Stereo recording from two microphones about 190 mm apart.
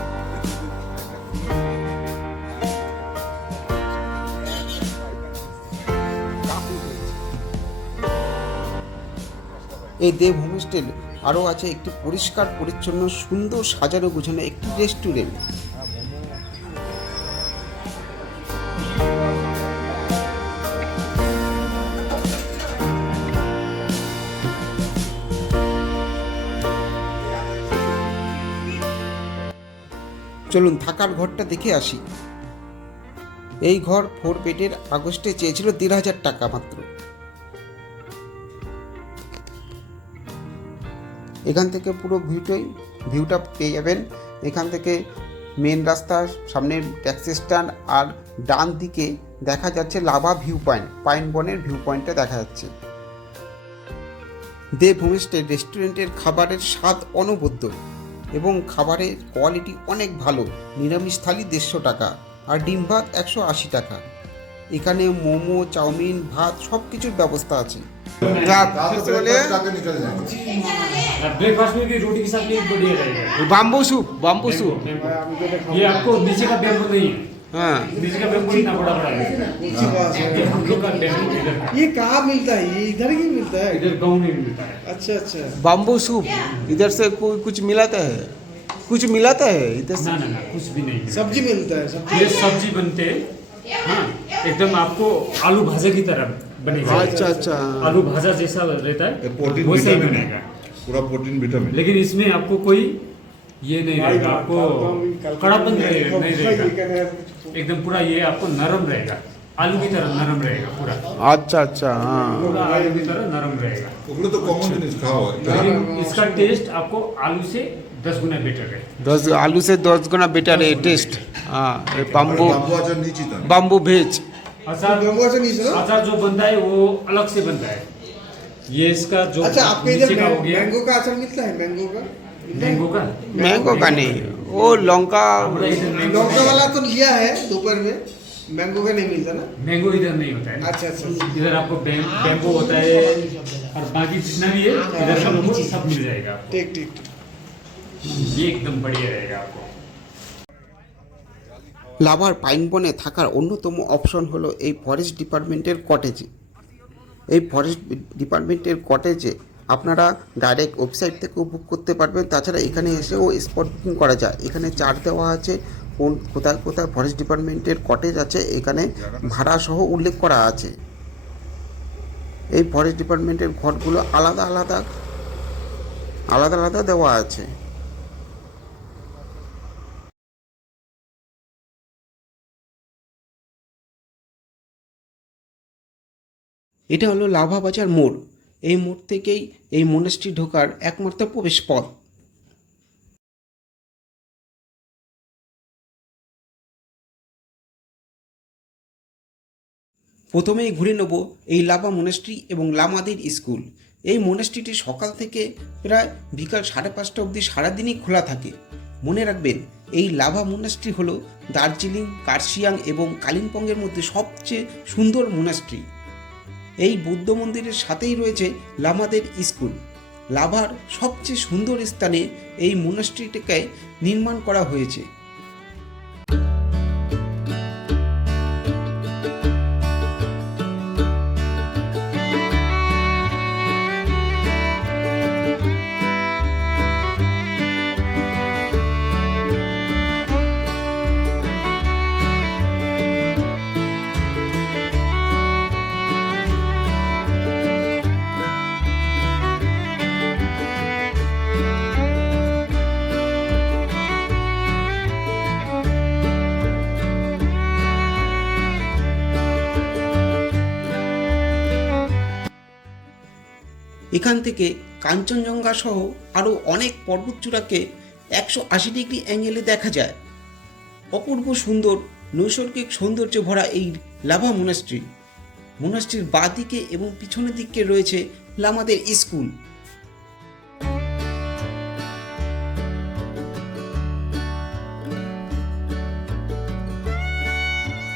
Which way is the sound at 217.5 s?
40° left (ahead or behind).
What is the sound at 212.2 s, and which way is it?
A man's voice, 40° left (ahead or behind).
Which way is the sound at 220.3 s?
40° left (ahead or behind).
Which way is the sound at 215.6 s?
Centre (ahead or behind).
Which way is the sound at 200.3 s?
40° left (ahead or behind).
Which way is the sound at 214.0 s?
40° left (ahead or behind).